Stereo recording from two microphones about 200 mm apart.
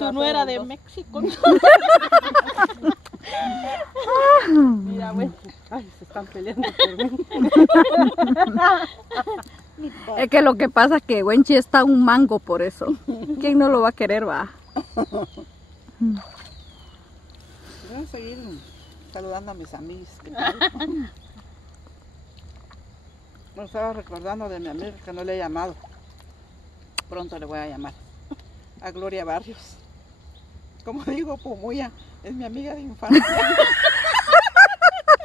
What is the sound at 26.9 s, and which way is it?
Speech, 5° left (ahead or behind).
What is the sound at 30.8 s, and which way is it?
Speech, centre (ahead or behind).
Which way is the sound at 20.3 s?
15° right (ahead or behind).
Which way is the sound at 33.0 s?
15° left (ahead or behind).